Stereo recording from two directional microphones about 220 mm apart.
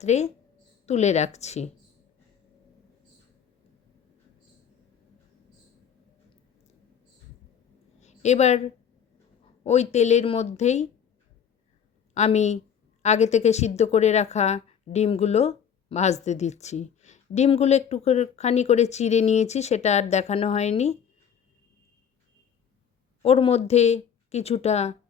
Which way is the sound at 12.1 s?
30° left (ahead or behind).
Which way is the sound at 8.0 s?
30° left (ahead or behind).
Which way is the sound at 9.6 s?
30° left (ahead or behind).